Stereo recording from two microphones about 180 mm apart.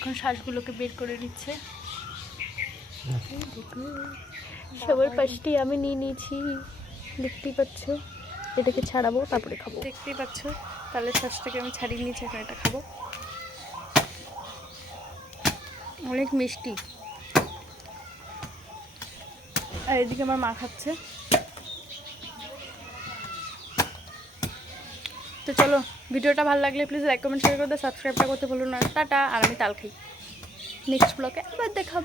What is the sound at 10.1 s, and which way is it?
Speech, 5° right (ahead or behind).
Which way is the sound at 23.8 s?
15° left (ahead or behind).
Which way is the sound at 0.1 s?
5° left (ahead or behind).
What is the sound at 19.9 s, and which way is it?
Speech, 15° right (ahead or behind).